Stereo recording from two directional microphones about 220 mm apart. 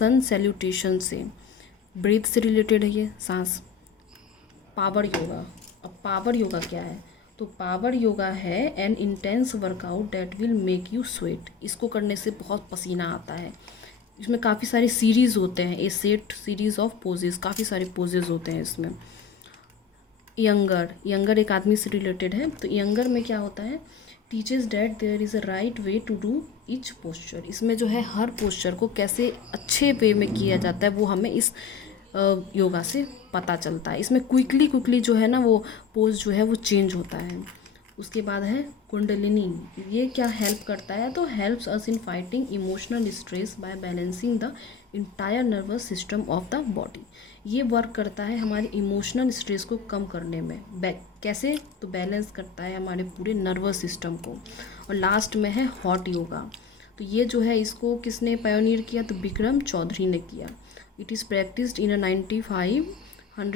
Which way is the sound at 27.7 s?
35° left (ahead or behind).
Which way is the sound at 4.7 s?
55° left (ahead or behind).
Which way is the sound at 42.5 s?
55° left (ahead or behind).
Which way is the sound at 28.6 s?
60° left (ahead or behind).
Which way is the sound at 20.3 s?
55° left (ahead or behind).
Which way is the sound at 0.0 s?
55° left (ahead or behind).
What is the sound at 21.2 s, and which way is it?
A woman's voice, 55° left (ahead or behind).